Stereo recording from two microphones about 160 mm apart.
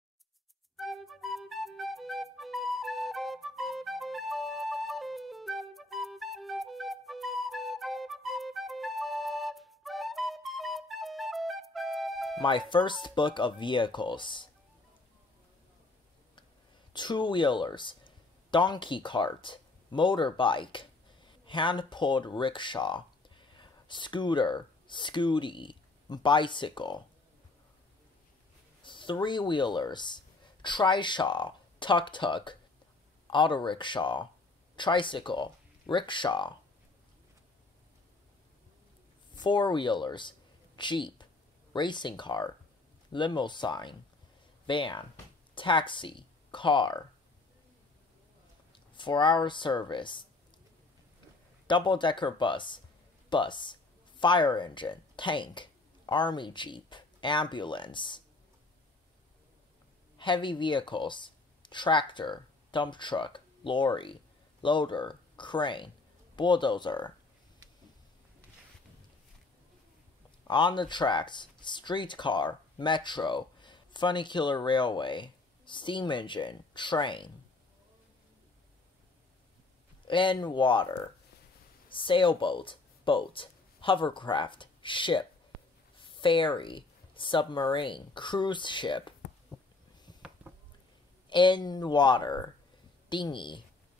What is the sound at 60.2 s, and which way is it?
Speech, 30° left (ahead or behind).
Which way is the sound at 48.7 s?
30° left (ahead or behind).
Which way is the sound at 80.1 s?
30° left (ahead or behind).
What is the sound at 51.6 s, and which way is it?
Speech, 30° left (ahead or behind).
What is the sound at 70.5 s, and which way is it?
Speech, 30° left (ahead or behind).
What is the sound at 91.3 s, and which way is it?
Speech, 30° left (ahead or behind).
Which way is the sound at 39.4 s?
30° left (ahead or behind).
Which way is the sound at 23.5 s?
30° left (ahead or behind).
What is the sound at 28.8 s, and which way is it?
Speech, 30° left (ahead or behind).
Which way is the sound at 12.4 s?
30° left (ahead or behind).